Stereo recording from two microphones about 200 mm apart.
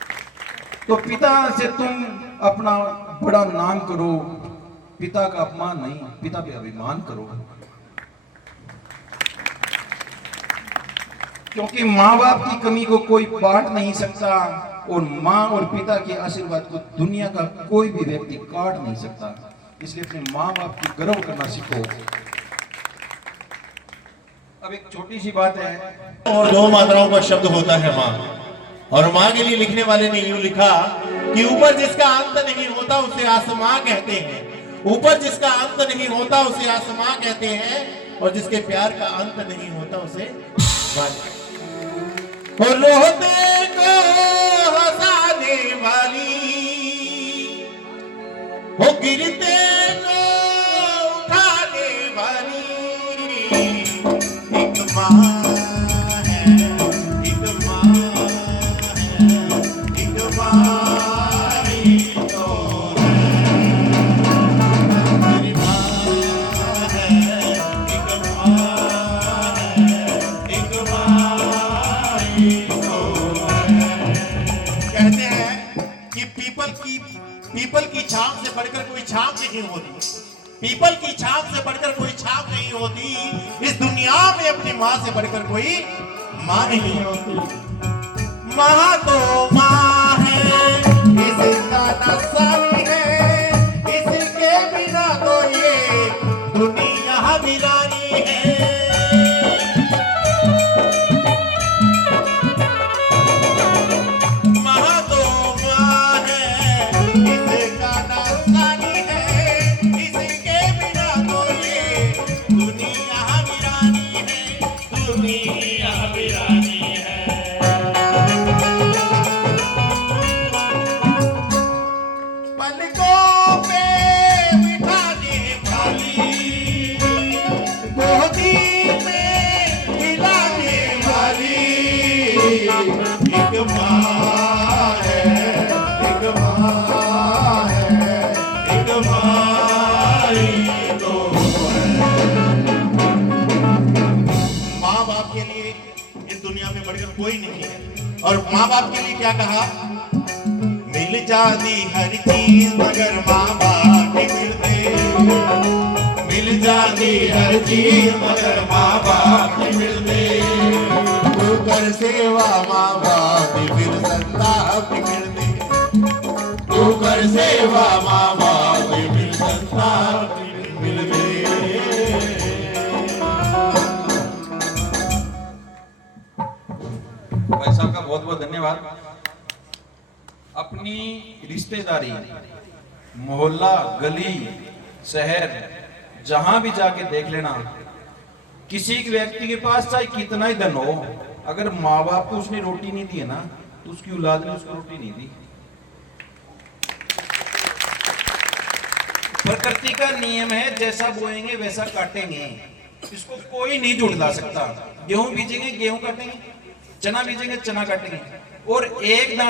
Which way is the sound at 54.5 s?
50° left (ahead or behind).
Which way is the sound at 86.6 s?
25° left (ahead or behind).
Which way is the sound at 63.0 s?
25° left (ahead or behind).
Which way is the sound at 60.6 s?
25° left (ahead or behind).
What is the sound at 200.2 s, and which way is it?
A man's voice, 35° left (ahead or behind).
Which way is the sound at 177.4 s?
30° left (ahead or behind).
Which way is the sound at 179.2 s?
35° right (ahead or behind).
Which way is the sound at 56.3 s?
25° left (ahead or behind).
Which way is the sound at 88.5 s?
25° left (ahead or behind).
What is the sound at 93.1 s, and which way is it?
Music, 20° left (ahead or behind).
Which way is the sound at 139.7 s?
25° left (ahead or behind).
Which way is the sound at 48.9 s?
30° left (ahead or behind).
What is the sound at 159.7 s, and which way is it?
Music, 30° left (ahead or behind).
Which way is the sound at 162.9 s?
25° left (ahead or behind).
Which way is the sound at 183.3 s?
40° left (ahead or behind).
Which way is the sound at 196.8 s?
30° right (ahead or behind).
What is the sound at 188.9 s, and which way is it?
A man's voice, 35° left (ahead or behind).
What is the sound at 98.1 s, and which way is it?
Music, 30° left (ahead or behind).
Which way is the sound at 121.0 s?
30° left (ahead or behind).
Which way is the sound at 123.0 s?
25° left (ahead or behind).